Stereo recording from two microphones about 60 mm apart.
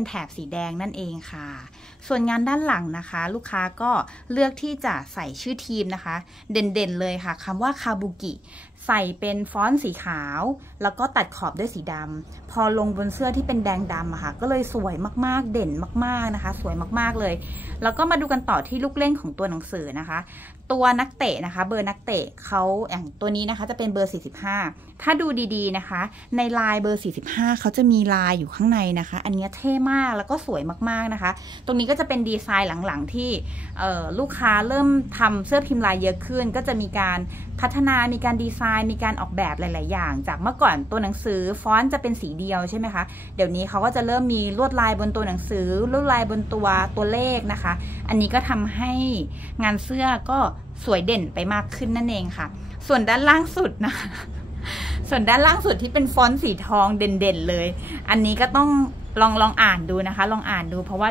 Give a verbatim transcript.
แถบสีแดงนั่นเองค่ะส่วนงานด้านหลังนะคะลูกค้าก็เลือกที่จะใส่ชื่อทีมนะคะเด่นๆเลยค่ะคำว่าคาบุกิใส่เป็นฟอนต์สีขาวแล้วก็ตัดขอบด้วยสีดำพอลงบนเสื้อที่เป็นแดงดำอะค่ะก็เลยสวยมากๆเด่นมากๆนะคะสวยมากๆเลยแล้วก็มาดูกันต่อที่ลูกเล่นของตัวหนังสือนะคะตัวนักเตะนะคะเบอร์นักเตะเขาอย่างตัวนี้นะคะจะเป็นเบอร์สี่สิบห้าถ้าดูดีๆนะคะในลายเบอร์สี่สิบห้าเขาจะมีลายอยู่ข้างในนะคะอันนี้เท่มากแล้วก็สวยมากๆนะคะตรงนี้ก็จะเป็นดีไซน์หลังๆที่ลูกค้าเริ่มทำเสื้อพิมพ์ลายเยอะขึ้นก็จะมีการพัฒนามีการดีไซน์มีการออกแบบหลายๆอย่างจากเมื่อก่อนตัวหนังสือฟอนต์จะเป็นสีเดียวใช่ไหมคะเดี๋ยวนี้เขาก็จะเริ่มมีลวดลายบนตัวหนังสือลวดลายบนตัวตัวเลขนะคะอันนี้ก็ทำให้งานเสื้อก็สวยเด่นไปมากขึ้นนั่นเองค่ะส่วนด้านล่างสุดนะส่วนด้านล่างสุดที่เป็นฟอนต์สีทองเด่นๆเลยอันนี้ก็ต้องลองลองอ่านดูนะคะลองอ่านดูเพราะว่า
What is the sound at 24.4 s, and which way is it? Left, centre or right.
A woman's voice, right.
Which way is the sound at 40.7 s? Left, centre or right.
Right.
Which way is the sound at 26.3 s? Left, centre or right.
Centre.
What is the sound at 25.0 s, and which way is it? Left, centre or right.
A woman's voice, right.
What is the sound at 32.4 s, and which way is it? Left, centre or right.
A woman's voice, centre.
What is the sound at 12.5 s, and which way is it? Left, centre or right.
A woman's voice, right.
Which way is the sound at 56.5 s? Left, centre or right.
Right.